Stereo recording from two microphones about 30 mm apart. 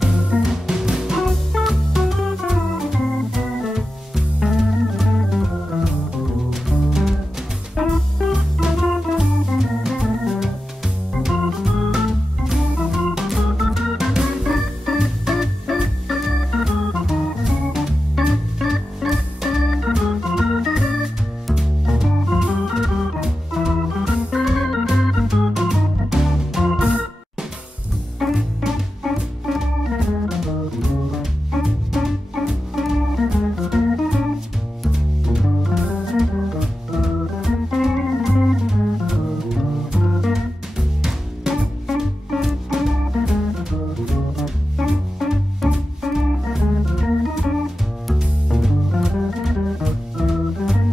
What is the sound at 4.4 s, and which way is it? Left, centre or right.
Music, centre.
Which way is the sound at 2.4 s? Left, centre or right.
Centre.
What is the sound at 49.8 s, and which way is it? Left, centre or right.
Organ, centre.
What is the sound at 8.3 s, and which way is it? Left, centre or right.
Music, right.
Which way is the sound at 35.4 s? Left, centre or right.
Centre.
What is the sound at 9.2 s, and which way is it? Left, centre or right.
Organ, centre.